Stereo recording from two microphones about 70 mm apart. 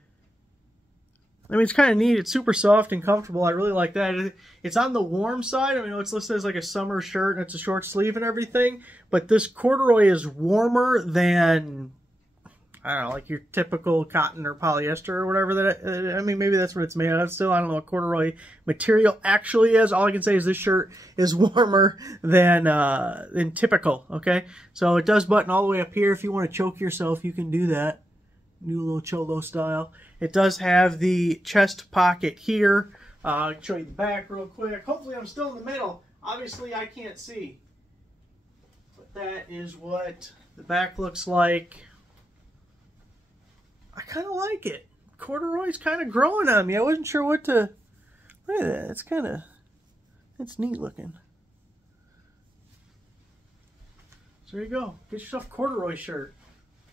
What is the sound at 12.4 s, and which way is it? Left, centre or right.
Speech, right.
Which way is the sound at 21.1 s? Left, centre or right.
Right.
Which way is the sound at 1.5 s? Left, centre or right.
Centre.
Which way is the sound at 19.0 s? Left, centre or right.
Centre.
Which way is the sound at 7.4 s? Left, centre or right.
Right.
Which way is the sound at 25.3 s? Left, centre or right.
Right.